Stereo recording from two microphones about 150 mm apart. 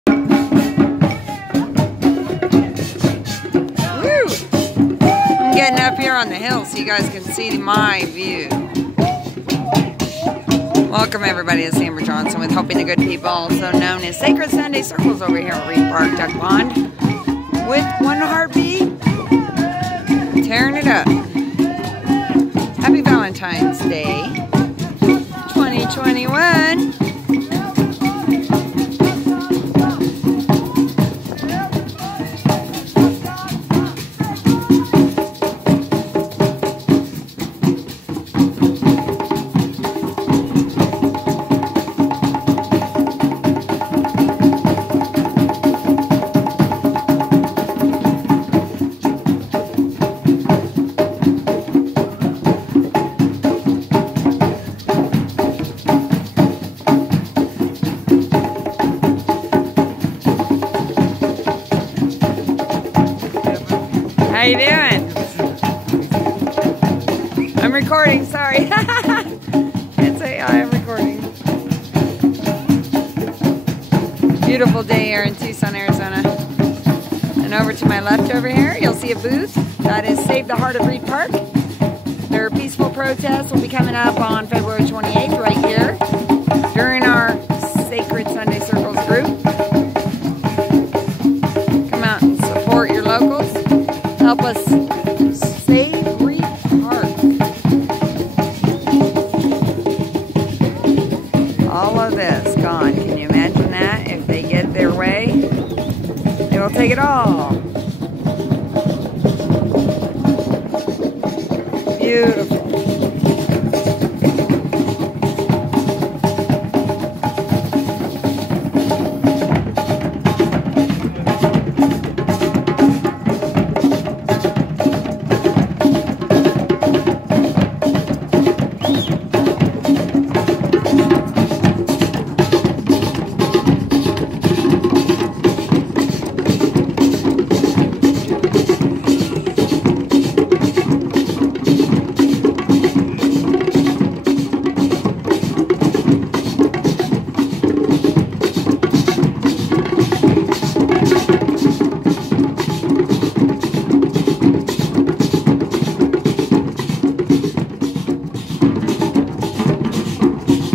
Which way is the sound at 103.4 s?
10° left (ahead or behind).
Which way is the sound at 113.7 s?
90° left.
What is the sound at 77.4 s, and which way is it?
Music, centre (ahead or behind).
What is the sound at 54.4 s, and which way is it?
Music, 10° left (ahead or behind).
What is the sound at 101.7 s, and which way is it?
Music, 15° left (ahead or behind).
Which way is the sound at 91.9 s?
5° left (ahead or behind).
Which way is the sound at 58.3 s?
5° left (ahead or behind).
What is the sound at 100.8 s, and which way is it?
Music, 55° right (ahead or behind).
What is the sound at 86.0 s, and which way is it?
Music, 25° left (ahead or behind).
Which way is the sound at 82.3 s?
5° left (ahead or behind).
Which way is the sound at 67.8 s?
20° left (ahead or behind).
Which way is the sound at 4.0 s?
10° right (ahead or behind).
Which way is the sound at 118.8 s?
5° left (ahead or behind).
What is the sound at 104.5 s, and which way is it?
Music, 10° left (ahead or behind).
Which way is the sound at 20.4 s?
Centre (ahead or behind).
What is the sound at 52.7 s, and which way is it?
Music, 15° right (ahead or behind).